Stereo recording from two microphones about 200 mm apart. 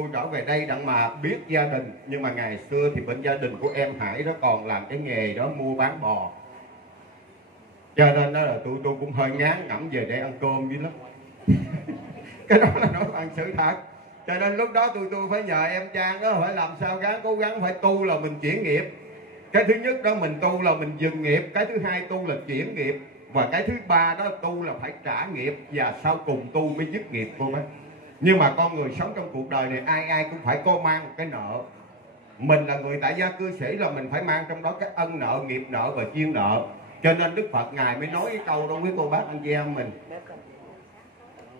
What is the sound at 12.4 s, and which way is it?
A man's voice, 50° right (ahead or behind).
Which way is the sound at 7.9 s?
50° right (ahead or behind).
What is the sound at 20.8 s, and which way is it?
A man's voice, 50° right (ahead or behind).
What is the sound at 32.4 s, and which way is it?
A man's voice, 50° right (ahead or behind).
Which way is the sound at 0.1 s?
50° right (ahead or behind).